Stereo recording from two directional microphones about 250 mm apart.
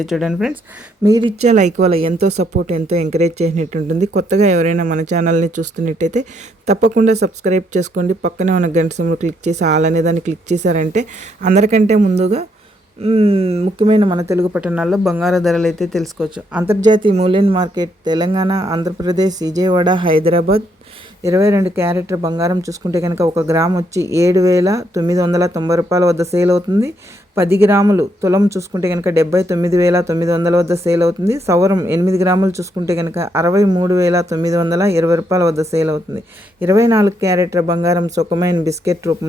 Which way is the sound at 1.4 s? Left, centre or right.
Right.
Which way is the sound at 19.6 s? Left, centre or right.
Centre.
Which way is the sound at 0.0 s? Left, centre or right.
Centre.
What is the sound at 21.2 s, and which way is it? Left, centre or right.
Speech, centre.